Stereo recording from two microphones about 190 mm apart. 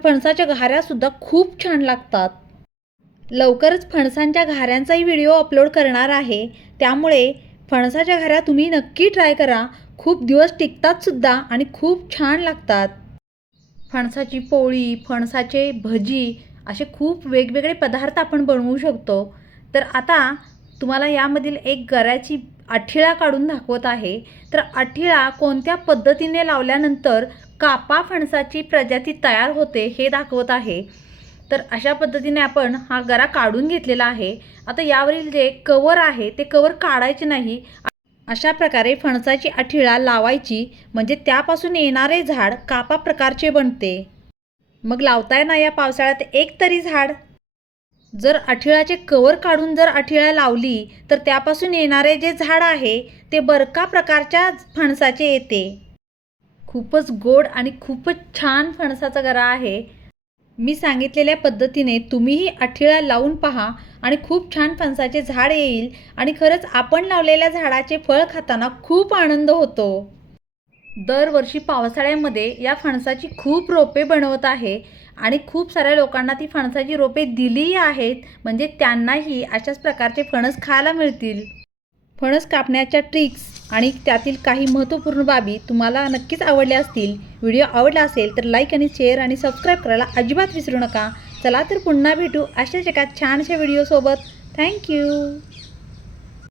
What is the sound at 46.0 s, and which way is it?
A woman's voice, 5° right (ahead or behind).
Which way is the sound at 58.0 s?
10° left (ahead or behind).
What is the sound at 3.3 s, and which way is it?
A woman's voice, 20° left (ahead or behind).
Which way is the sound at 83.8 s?
20° left (ahead or behind).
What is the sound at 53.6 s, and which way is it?
A woman's voice, 15° left (ahead or behind).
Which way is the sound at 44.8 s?
15° left (ahead or behind).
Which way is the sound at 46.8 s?
15° left (ahead or behind).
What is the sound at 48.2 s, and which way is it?
A woman's voice, 20° left (ahead or behind).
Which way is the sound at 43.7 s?
5° right (ahead or behind).